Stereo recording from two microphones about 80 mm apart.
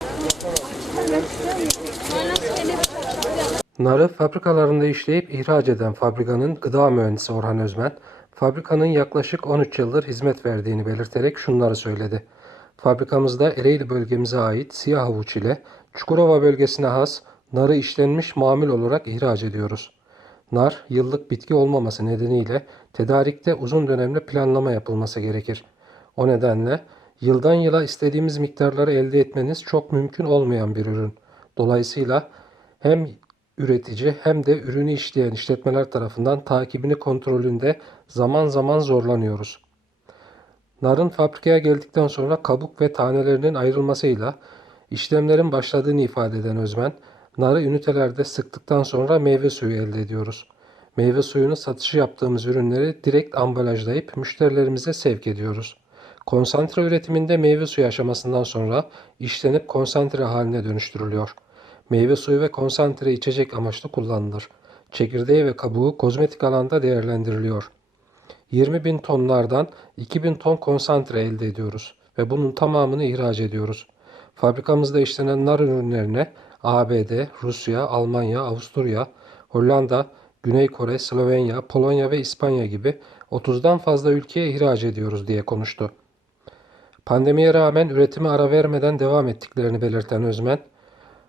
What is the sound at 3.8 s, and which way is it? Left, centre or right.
A man's voice, right.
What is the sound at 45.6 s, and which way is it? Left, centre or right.
Speech, right.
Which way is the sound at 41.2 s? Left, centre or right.
Right.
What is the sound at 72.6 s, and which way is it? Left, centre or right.
A man's voice, right.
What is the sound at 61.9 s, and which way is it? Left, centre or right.
Speech, right.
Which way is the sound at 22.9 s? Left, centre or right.
Right.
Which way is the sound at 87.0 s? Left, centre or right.
Right.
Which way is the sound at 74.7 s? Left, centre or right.
Right.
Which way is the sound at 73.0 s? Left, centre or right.
Right.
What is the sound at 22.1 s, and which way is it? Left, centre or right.
Speech, right.